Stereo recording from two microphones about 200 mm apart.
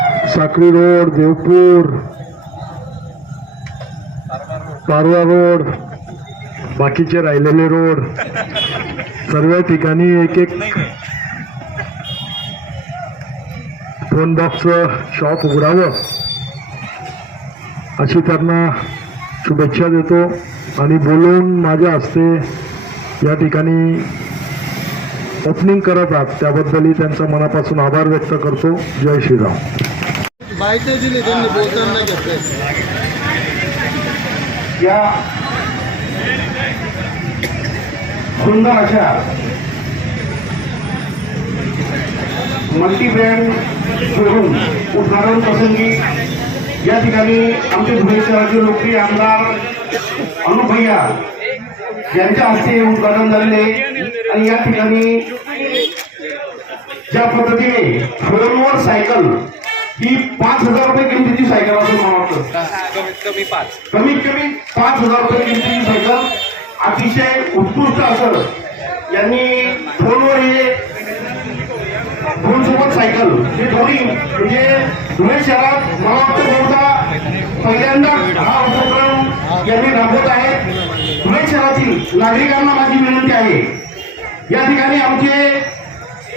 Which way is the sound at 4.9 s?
45° right (ahead or behind).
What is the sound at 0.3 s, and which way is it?
A man's voice, 45° right (ahead or behind).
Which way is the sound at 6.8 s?
50° right (ahead or behind).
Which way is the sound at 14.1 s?
45° right (ahead or behind).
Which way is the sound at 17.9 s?
50° right (ahead or behind).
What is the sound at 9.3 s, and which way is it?
A man's voice, 45° right (ahead or behind).